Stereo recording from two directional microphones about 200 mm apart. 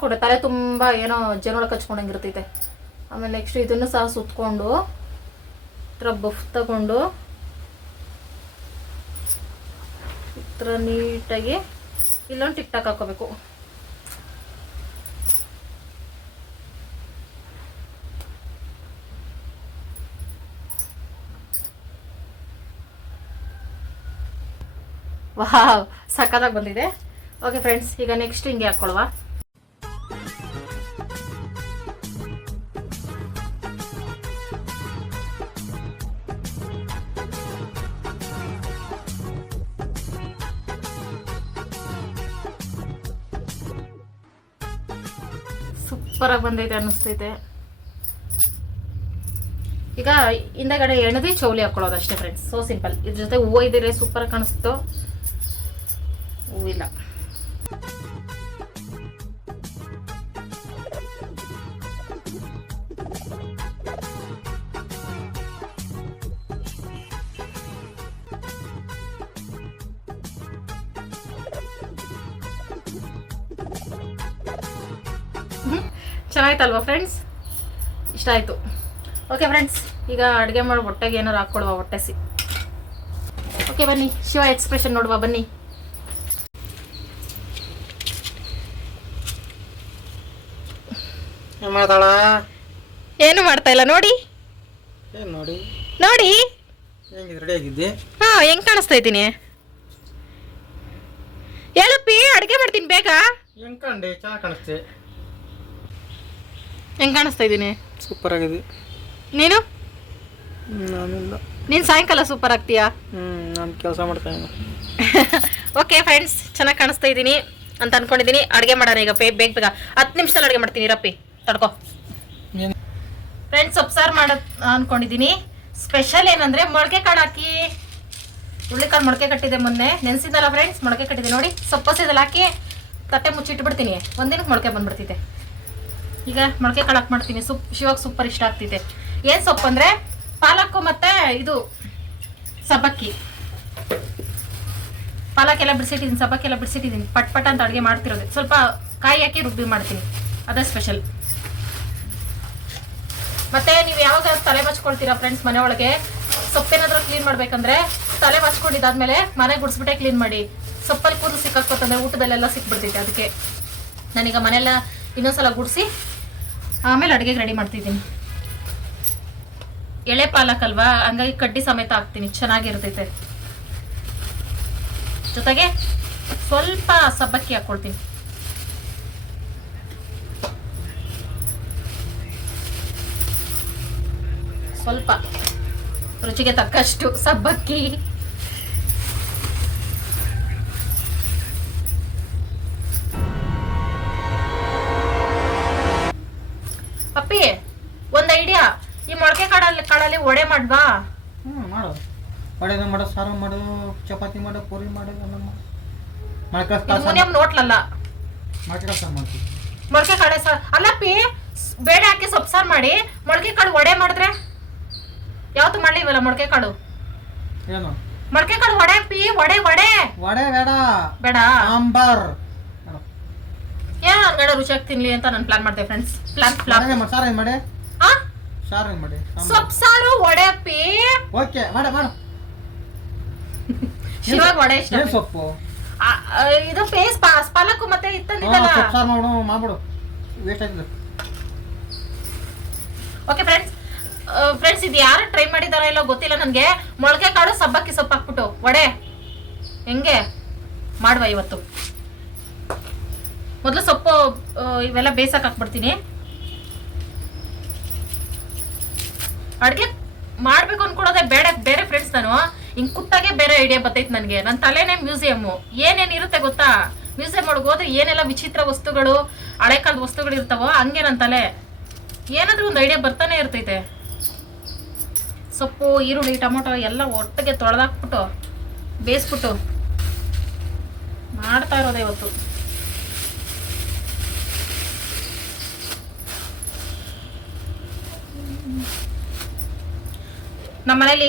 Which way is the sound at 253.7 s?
5° right (ahead or behind).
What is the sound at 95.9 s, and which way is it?
A woman's voice, 5° left (ahead or behind).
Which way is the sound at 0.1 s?
10° right (ahead or behind).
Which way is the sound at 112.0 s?
5° right (ahead or behind).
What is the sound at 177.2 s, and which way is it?
A woman's voice, 10° right (ahead or behind).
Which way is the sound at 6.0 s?
10° right (ahead or behind).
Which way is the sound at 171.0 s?
10° right (ahead or behind).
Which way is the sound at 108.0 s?
15° right (ahead or behind).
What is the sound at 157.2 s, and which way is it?
A woman's voice, 15° right (ahead or behind).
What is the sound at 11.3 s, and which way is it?
Speech, 10° right (ahead or behind).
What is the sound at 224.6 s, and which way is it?
A woman's voice, 10° right (ahead or behind).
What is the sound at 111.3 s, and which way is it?
A woman's voice, 5° right (ahead or behind).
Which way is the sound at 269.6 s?
5° right (ahead or behind).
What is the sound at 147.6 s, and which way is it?
A woman's voice, 10° right (ahead or behind).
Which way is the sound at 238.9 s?
40° left (ahead or behind).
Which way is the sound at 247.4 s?
10° right (ahead or behind).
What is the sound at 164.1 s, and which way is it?
A woman's voice, 15° right (ahead or behind).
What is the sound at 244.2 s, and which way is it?
A woman's voice, 10° right (ahead or behind).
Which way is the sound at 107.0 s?
5° right (ahead or behind).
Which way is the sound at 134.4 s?
15° right (ahead or behind).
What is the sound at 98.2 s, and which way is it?
A woman's voice, centre (ahead or behind).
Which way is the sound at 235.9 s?
10° right (ahead or behind).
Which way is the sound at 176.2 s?
10° right (ahead or behind).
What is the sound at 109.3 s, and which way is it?
A woman's voice, centre (ahead or behind).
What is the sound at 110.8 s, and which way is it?
A woman's voice, 15° right (ahead or behind).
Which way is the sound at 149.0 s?
10° right (ahead or behind).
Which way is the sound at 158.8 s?
15° right (ahead or behind).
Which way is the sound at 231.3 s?
45° left (ahead or behind).